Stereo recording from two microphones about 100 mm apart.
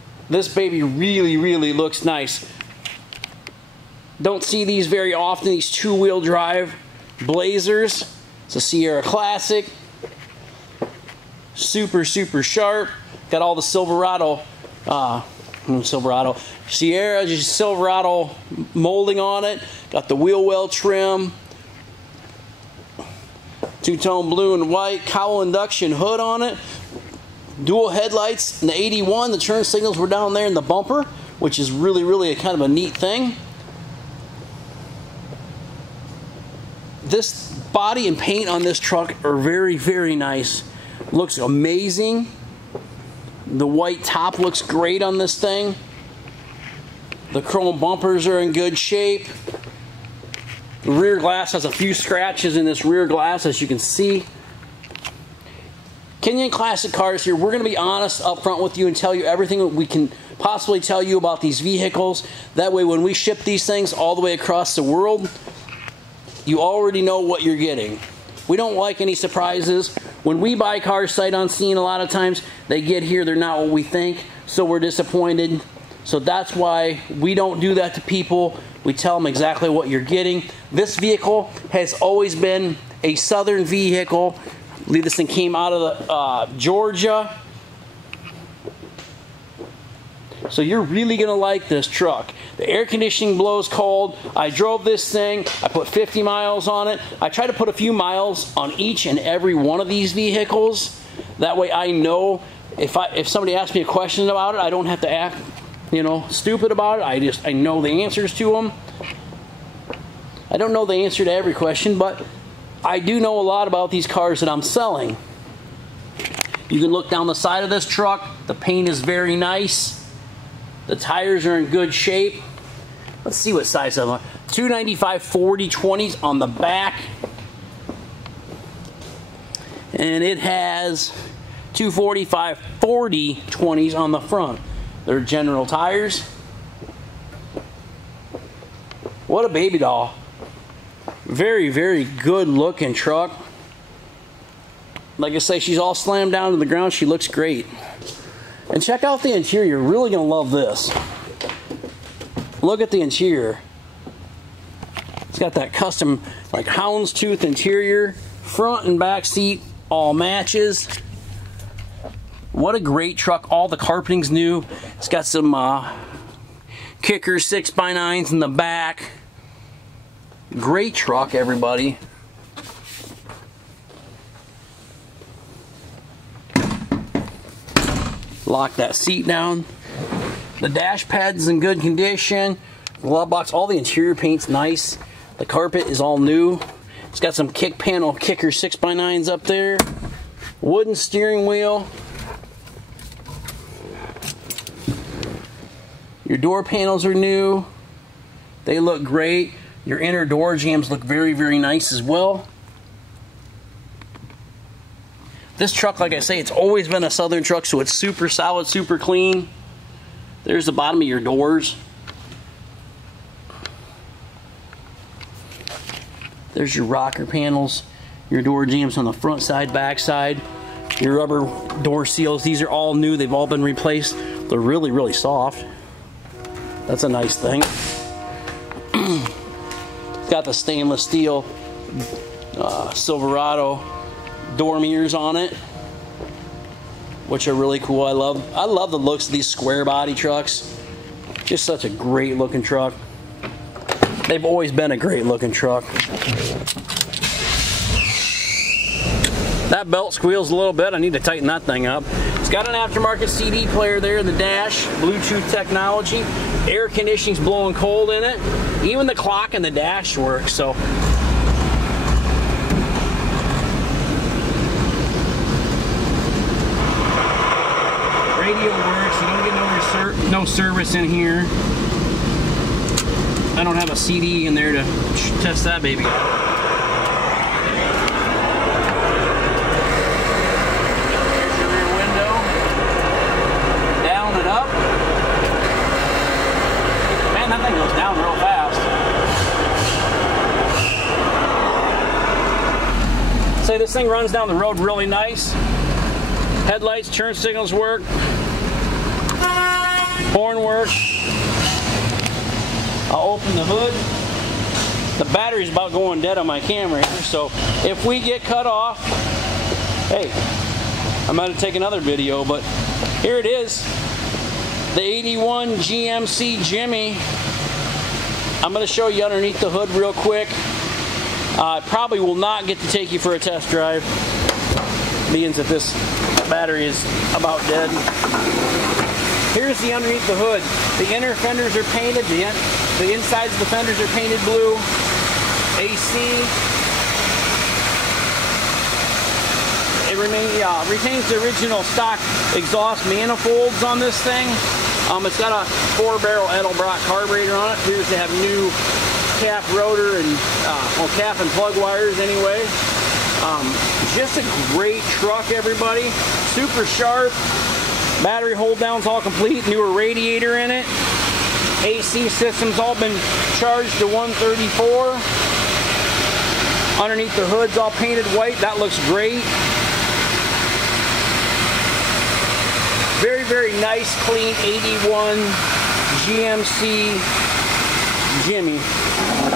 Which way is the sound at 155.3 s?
25° left (ahead or behind).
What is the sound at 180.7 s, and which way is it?
Speech, 35° left (ahead or behind).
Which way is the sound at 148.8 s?
35° right (ahead or behind).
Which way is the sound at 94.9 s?
10° left (ahead or behind).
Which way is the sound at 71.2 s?
10° left (ahead or behind).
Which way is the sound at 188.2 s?
30° left (ahead or behind).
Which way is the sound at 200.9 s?
20° left (ahead or behind).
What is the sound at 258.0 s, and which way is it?
Speech, 55° left (ahead or behind).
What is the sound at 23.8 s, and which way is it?
A man's voice, 10° left (ahead or behind).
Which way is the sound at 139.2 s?
10° right (ahead or behind).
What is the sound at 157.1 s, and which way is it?
Speech, 45° left (ahead or behind).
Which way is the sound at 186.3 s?
5° left (ahead or behind).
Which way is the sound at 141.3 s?
5° right (ahead or behind).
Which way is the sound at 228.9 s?
10° left (ahead or behind).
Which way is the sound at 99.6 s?
5° left (ahead or behind).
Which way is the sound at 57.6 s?
15° left (ahead or behind).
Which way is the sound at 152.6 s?
Centre (ahead or behind).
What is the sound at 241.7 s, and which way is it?
Speech, 15° left (ahead or behind).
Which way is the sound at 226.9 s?
15° left (ahead or behind).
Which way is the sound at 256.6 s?
40° left (ahead or behind).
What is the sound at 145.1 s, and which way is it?
Speech, centre (ahead or behind).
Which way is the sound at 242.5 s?
25° left (ahead or behind).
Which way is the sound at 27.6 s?
10° left (ahead or behind).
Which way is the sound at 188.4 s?
40° left (ahead or behind).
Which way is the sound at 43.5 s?
25° left (ahead or behind).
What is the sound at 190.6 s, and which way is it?
Speech, 40° left (ahead or behind).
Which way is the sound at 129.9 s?
15° left (ahead or behind).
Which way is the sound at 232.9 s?
15° left (ahead or behind).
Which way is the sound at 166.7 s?
Centre (ahead or behind).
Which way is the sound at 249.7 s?
15° left (ahead or behind).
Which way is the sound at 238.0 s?
5° left (ahead or behind).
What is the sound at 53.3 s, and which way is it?
Speech, 20° left (ahead or behind).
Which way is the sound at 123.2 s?
25° left (ahead or behind).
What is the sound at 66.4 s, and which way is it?
A man's voice, 5° left (ahead or behind).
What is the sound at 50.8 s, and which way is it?
A man's voice, 10° left (ahead or behind).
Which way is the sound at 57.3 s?
25° left (ahead or behind).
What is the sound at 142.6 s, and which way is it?
Speech, centre (ahead or behind).